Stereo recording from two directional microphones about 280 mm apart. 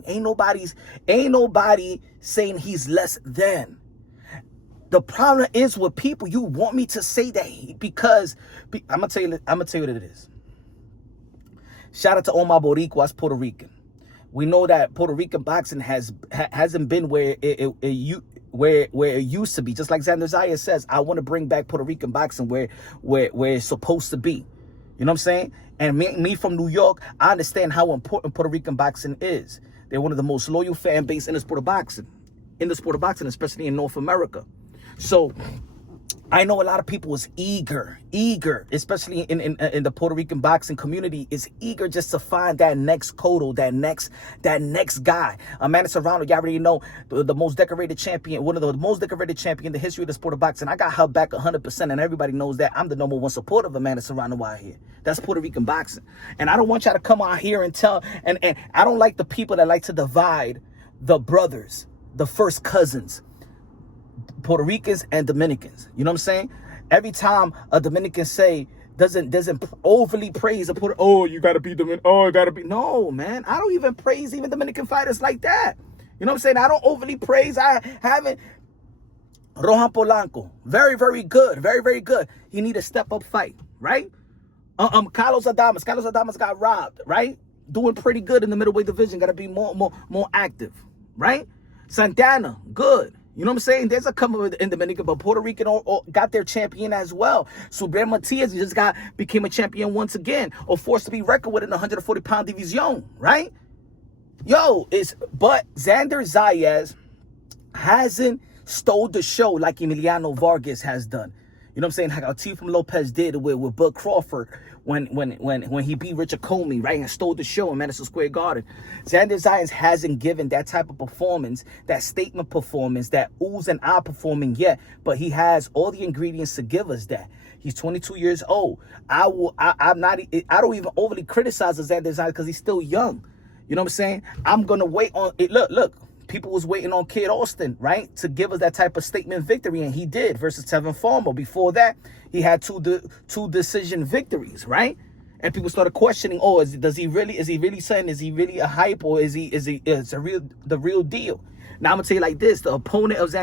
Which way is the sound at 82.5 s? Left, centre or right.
Centre.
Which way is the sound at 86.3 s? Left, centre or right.
Centre.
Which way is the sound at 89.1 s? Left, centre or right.
Centre.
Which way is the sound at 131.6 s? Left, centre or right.
Centre.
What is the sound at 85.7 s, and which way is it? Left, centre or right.
Speech, left.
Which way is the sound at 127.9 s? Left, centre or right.
Centre.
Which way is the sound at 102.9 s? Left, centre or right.
Centre.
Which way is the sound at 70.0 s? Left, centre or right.
Centre.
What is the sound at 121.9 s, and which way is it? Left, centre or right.
Speech, centre.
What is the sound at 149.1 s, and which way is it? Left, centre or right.
Speech, centre.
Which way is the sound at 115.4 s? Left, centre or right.
Centre.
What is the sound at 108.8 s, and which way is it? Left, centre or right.
Speech, centre.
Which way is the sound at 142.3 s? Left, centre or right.
Centre.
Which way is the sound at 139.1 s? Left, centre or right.
Centre.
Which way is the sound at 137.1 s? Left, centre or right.
Centre.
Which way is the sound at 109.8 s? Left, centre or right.
Centre.